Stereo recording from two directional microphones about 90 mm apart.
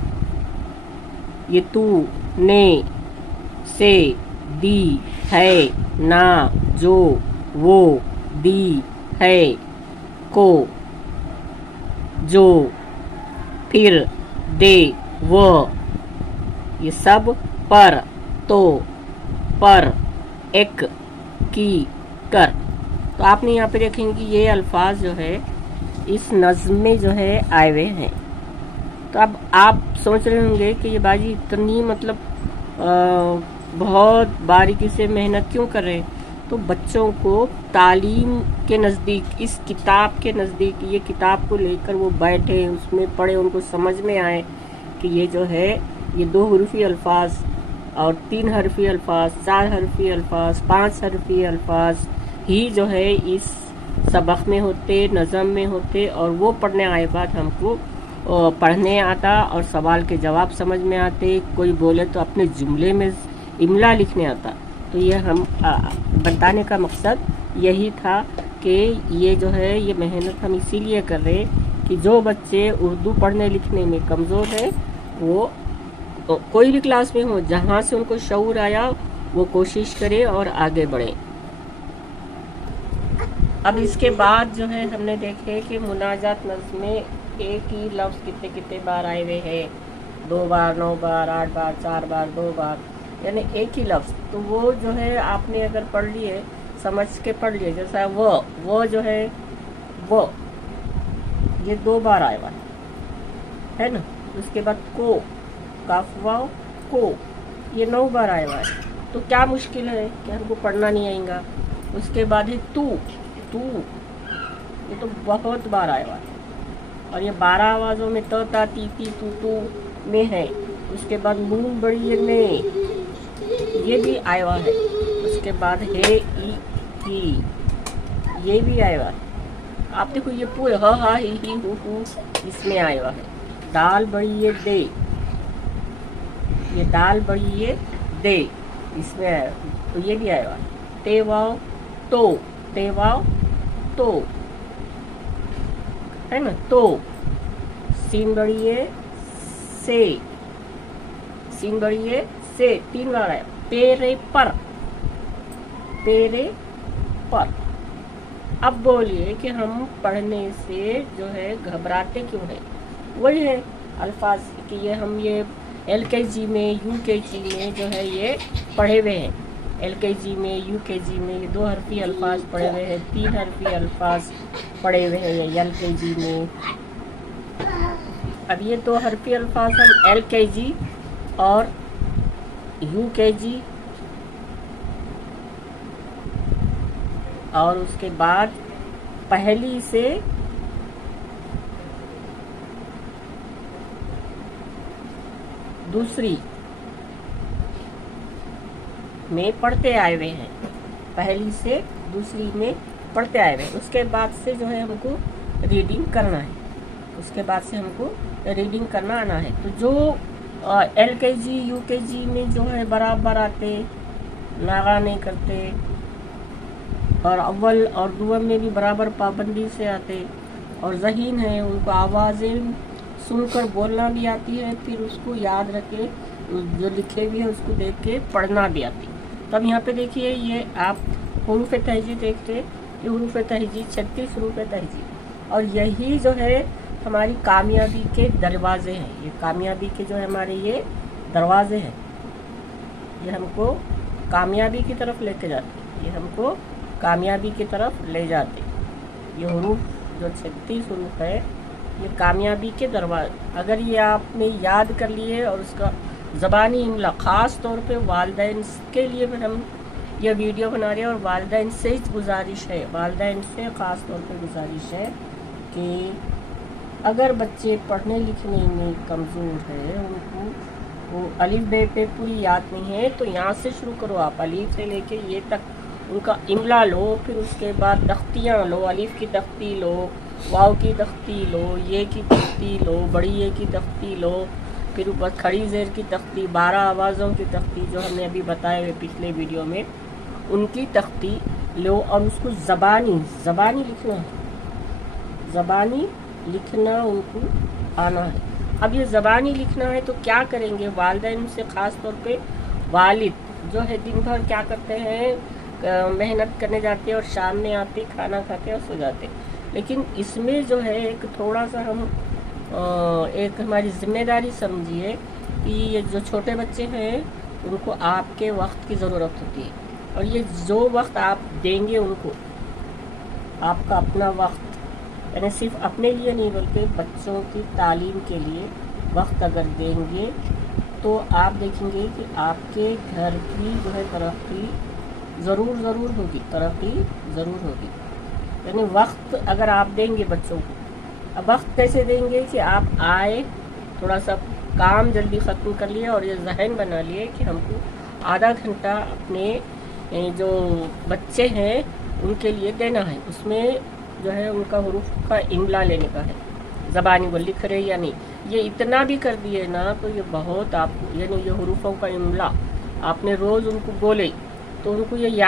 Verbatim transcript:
ये तू, ने, से, दी, है, ना, जो, वो, दी, है, को, जो, फिर, दे, वो, ये सब पर, तो, पर, एक, की, कर। तो आपने यहाँ पे देखेंगे कि ये अल्फाज जो है इस नज़्म में जो है आए हुए हैं। तो अब आप सोच रहे होंगे कि ये बाजी इतनी मतलब आ, बहुत बारीकी से मेहनत क्यों कर रहे हैं। तो बच्चों को तालीम के नज़दीक, इस किताब के नज़दीक, ये किताब को लेकर वो बैठे, उसमें पढ़े, उनको समझ में आए कि ये जो है ये दो हुरूफी अल्फाज और तीन हरफी अल्फाज, चार हरफी अल्फाज, पांच हरफी अल्फाज ही जो है इस सबक में होते, नज़म में होते, और वो पढ़ने आए बाद हमको पढ़ने आता और सवाल के जवाब समझ में आते। कोई बोले तो अपने जुमले में इमला लिखने आता। तो ये हम आ, बताने का मकसद यही था कि ये जो है ये मेहनत हम इसीलिए कर रहे कि जो बच्चे उर्दू पढ़ने लिखने में कमज़ोर है वो तो कोई भी क्लास में हो, जहाँ से उनको शऊर आया वो कोशिश करे और आगे बढ़े। अब इसके बाद जो है हमने देखे कि मुनाजात नज़्म में एक ही लफ्ज़ कितने कितने बार आए हुए हैं, दो बार, नौ बार, आठ बार, चार बार, दो बार, यानी एक ही लफ्ज़। तो वो जो है आपने अगर पढ़ लिए, समझ के पढ़ लिए, जैसा वो वो जो है वो ये दो बार आए हुआ है ना। उसके बाद को, काफवा को, ये नौ बार आया हुआ है। तो क्या मुश्किल है कि हमको पढ़ना नहीं आएगा। उसके बाद है तू, तू, ये तो बहुत बार आया हुआ है और ये बारह आवाज़ों में त, ता, ती, ती, तू, तू में है। उसके बाद नून बड़ी ये ने, ये भी आया हुआ है। उसके बाद है ई, ही, ये भी आया हुआ है। आप देखो ये पूरे ह, हा, ही, ही, हु, हु इसमें आया हुआ है। दाल बड़ी ये दे, ये दाल बड़ी ये दे इसमें आया, तो ये भी आया हुआ है। तेवाओ तो, तेवाओ तो है ना। तो सीन बड़ी ये से, सीन बड़ी ये से तीन बार आया। पेरे पर, पेरे पर। अब बोलिए कि हम पढ़ने से जो है घबराते क्यों हैं। वही है अल्फाज कि ये हम ये एल के जी में, यू के जी में जो है ये पढ़े हुए हैं। एल के जी में, यू के जी में ये दो हरफी अल्फाज पढ़े हुए हैं, तीन हरफी अल्फाज पढ़े हुए हैं ये एल के जी में। अब ये दो हरफी अल्फाज हम एल के जी और यू के जी और उसके बाद पहली से दूसरी में पढ़ते आए हुए हैं, पहली से दूसरी में पढ़ते आए हुए हैं। उसके बाद से जो है हमको रीडिंग करना है, उसके बाद से हमको रीडिंग करना आना है। तो जो एल के जी यू के जी में जो है बराबर आते, नागा नहीं करते, और अव्वल और दुआम में भी बराबर पाबंदी से आते, और ज़हीन है, उनको आवाज़ें सुनकर बोलना भी आती है, फिर उसको याद रखे, जो लिखे भी है उसको देख के पढ़ना भी आती। तब यहाँ पे देखिए, ये आप हुरूफ तहजी देखते, ये हुरूफ तहजी छत्तीस हुरूफ तहजी, और यही जो है हमारी कामयाबी के दरवाजे हैं। ये कामयाबी के जो है हमारे ये दरवाजे हैं, ये हमको कामयाबी की तरफ लेके जाते, ये हमको कामयाबी की तरफ ले जाते। ये हुरूफ जो छत्तीस हुरूफ है, ये कामयाबी के दरवाजे, अगर ये आपने याद कर लिए और उसका ज़बानी इमला, ख़ास तौर पे वालिदैन के लिए फिर हम ये वीडियो बना रहे हैं, और वालिदैन से ही गुजारिश है, वालिदैन से ख़ास तौर पे गुजारिश है कि अगर बच्चे पढ़ने लिखने में कमज़ोर है, उनको वो अलिफ बे पे पूरी याद नहीं है, तो यहाँ से शुरू करो आप, अलिफ से लेके ये तक उनका इमला लो, फिर उसके बाद दख्तियाँ लो, अलिफ की दख्ती लो, वाव की दख्ती लो, ये की दख्ती लो, बड़ी ये की दख्ती लो, फिर ऊपर खड़ी ज़ेर की तख्ती, बारह आवाज़ों की तख्ती जो हमने अभी बताए हुए पिछले वीडियो में, उनकी तख्ती लो, और उसको ज़बानी ज़बानी लिखना है, ज़बानी लिखना उनको आना है। अब ये ज़बानी लिखना है तो क्या करेंगे, वालिदैन से ख़ास तौर पे वालिद जो है दिन भर क्या करते हैं, मेहनत करने जाते हैं और शाम में आते खाना खाते और सो जाते, लेकिन इसमें जो है एक थोड़ा सा हम एक हमारी जिम्मेदारी समझिए कि ये जो छोटे बच्चे हैं उनको आपके वक्त की ज़रूरत होती है, और ये जो वक्त आप देंगे उनको, आपका अपना वक्त, यानी सिर्फ अपने लिए नहीं बल्कि बच्चों की तालीम के लिए वक्त अगर देंगे, तो आप देखेंगे कि आपके घर की जो है तरक्की ज़रूर ज़रूर होगी, तरक्की ज़रूर होगी। यानी वक्त अगर आप देंगे बच्चों को, अब वक्त कैसे देंगे कि आप आए, थोड़ा सा काम जल्दी ख़त्म कर लिए और ये ज़हन बना लिए कि हमको आधा घंटा अपने जो बच्चे हैं उनके लिए देना है, उसमें जो है उनका हुरूफ का इमला लेने का है, ज़बानी वो लिख रहे या नहीं, ये इतना भी कर दिए ना तो ये बहुत आपको, यानी ये हुरूफों का इमला आपने रोज़ उनको बोले तो उनको ये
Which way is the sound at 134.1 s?
25° left (ahead or behind).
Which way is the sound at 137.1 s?
20° left (ahead or behind).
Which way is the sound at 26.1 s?
20° left (ahead or behind).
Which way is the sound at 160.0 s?
10° right (ahead or behind).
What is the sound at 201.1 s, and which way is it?
A woman's voice, 35° right (ahead or behind).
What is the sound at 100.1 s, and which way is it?
Speech, 30° left (ahead or behind).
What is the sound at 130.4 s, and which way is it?
A woman's voice, 10° right (ahead or behind).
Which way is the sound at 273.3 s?
Centre (ahead or behind).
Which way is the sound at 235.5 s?
30° right (ahead or behind).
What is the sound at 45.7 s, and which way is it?
Speech, 25° right (ahead or behind).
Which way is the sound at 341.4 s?
40° left (ahead or behind).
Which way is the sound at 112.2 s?
Centre (ahead or behind).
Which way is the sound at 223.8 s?
35° right (ahead or behind).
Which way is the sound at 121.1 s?
20° left (ahead or behind).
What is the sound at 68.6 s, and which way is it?
Speech, 10° left (ahead or behind).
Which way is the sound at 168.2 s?
10° left (ahead or behind).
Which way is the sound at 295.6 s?
55° left (ahead or behind).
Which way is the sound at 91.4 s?
35° right (ahead or behind).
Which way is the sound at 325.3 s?
25° left (ahead or behind).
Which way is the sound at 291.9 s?
25° left (ahead or behind).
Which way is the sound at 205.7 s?
25° right (ahead or behind).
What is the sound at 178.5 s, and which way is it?
Speech, 20° left (ahead or behind).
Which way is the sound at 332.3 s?
35° left (ahead or behind).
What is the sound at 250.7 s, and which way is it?
Speech, 20° left (ahead or behind).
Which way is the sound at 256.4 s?
5° right (ahead or behind).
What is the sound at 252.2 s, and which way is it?
Speech, 20° left (ahead or behind).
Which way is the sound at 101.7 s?
30° left (ahead or behind).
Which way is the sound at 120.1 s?
20° right (ahead or behind).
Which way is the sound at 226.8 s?
30° right (ahead or behind).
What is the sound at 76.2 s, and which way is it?
Speech, centre (ahead or behind).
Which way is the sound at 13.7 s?
20° left (ahead or behind).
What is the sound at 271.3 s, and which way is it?
Speech, 40° left (ahead or behind).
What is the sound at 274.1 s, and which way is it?
Speech, 20° right (ahead or behind).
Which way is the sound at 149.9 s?
30° left (ahead or behind).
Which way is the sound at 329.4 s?
45° left (ahead or behind).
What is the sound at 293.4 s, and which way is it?
A woman's voice, 50° left (ahead or behind).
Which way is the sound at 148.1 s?
20° left (ahead or behind).